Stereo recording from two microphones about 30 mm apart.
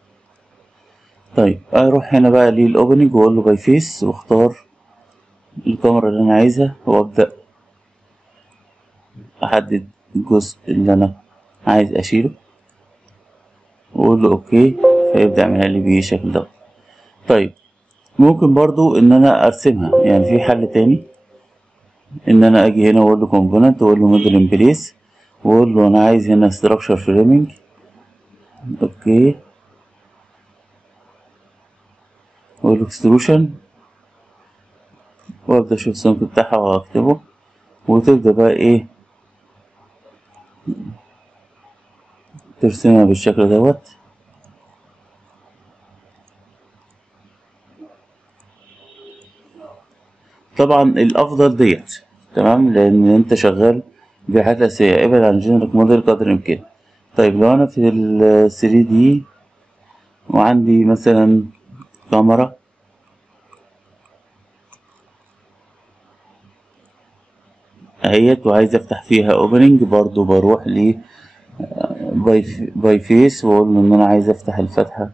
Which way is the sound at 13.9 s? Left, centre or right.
Centre.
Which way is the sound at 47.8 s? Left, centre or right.
Left.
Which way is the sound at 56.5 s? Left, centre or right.
Centre.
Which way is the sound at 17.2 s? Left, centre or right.
Centre.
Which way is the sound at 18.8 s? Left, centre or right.
Centre.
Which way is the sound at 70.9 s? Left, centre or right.
Centre.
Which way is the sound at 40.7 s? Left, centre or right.
Left.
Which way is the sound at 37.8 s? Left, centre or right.
Centre.